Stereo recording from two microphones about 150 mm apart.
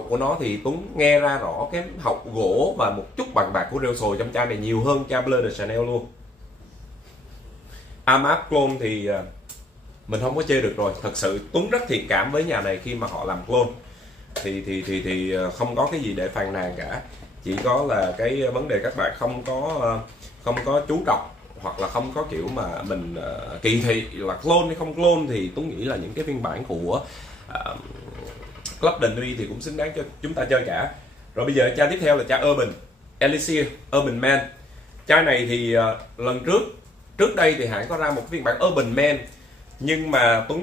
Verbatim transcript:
của nó thì Tuấn nghe ra rõ cái hộc gỗ và một chút bằng bạc của rêu sồi trong chai này nhiều hơn chai Bleu de Chanel luôn. Amap clone thì mình không có chê được rồi, thật sự Tuấn rất thiện cảm với nhà này khi mà họ làm clone thì thì thì thì không có cái gì để phàn nàn cả, chỉ có là cái vấn đề các bạn không có không có chú trọng hoặc là không có kiểu mà mình uh, kỳ thị là clone hay không clone, thì Tuấn nghĩ là những cái phiên bản của uh, Club de Nuit thì cũng xứng đáng cho chúng ta chơi cả. Rồi bây giờ chai tiếp theo là chai Urban Elixir Urban Man. Chai này thì uh, lần trước trước đây thì hãng có ra một phiên bản Urban Man, nhưng mà Tuấn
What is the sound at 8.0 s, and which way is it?
Speech, 5° left (ahead or behind).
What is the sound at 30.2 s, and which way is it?
Speech, centre (ahead or behind).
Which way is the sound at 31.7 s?
5° left (ahead or behind).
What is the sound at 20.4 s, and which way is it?
Speech, 5° left (ahead or behind).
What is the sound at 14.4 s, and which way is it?
Speech, centre (ahead or behind).